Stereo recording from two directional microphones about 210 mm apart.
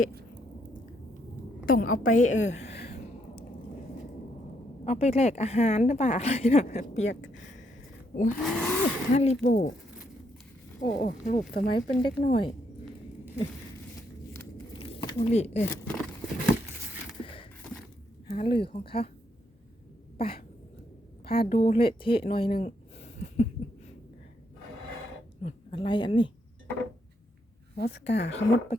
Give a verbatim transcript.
ต้องเอาไปเออเอาไปแลกอาหารหรือเปล่าอะไรนะเปียกว้าวฮาริโบโอ้โอ้รูปสมัยเป็นเด็กน้อยโอลิเออหาลือของเขาไปพาดูเละเทะหน่อยหนึ่งอะไรอันนี้วอสก้าเขามุดไป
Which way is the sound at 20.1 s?
45° left (ahead or behind).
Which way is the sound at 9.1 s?
30° left (ahead or behind).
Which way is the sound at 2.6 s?
50° left (ahead or behind).